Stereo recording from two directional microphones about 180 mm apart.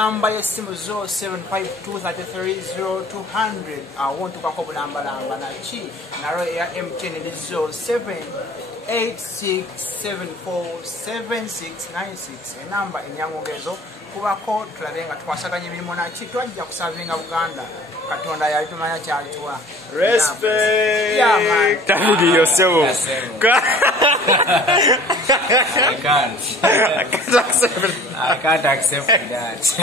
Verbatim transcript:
Namba yesimu zero seven five two three three zero two hundred awontu kakobo namba namba na chi naro ya M T N zero seven eight six seven four seven six nine six enamba enyangongezo kubako tulabenga twasaganye milimo na chi twajja kusavinga Uganda Katonda yali tumanya kyalitwa respect yeah man David yourself I can't I can't accept I can't accept that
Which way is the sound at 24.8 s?
20° right (ahead or behind).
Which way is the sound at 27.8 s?
20° right (ahead or behind).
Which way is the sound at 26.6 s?
10° right (ahead or behind).